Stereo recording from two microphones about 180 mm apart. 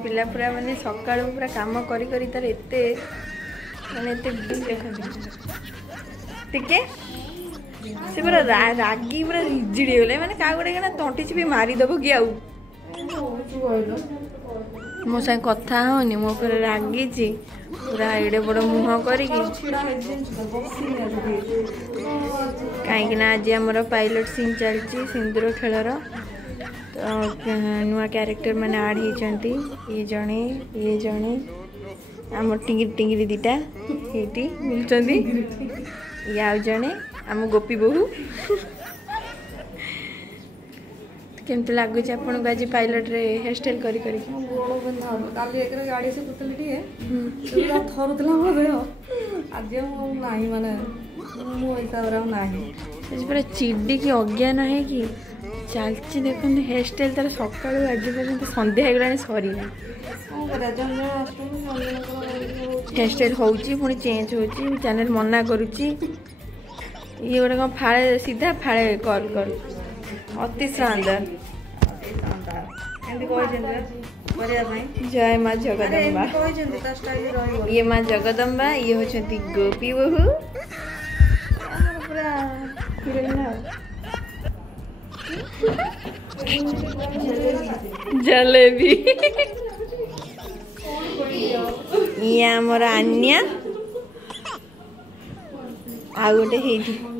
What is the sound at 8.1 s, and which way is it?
A woman's voice, 10° right (ahead or behind).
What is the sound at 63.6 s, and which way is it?
A woman's voice, 15° right (ahead or behind).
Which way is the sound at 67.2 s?
10° right (ahead or behind).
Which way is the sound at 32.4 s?
10° right (ahead or behind).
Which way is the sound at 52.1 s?
20° right (ahead or behind).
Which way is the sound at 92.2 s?
15° right (ahead or behind).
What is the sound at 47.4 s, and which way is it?
A woman's voice, 35° right (ahead or behind).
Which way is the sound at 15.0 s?
15° right (ahead or behind).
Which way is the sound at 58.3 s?
10° right (ahead or behind).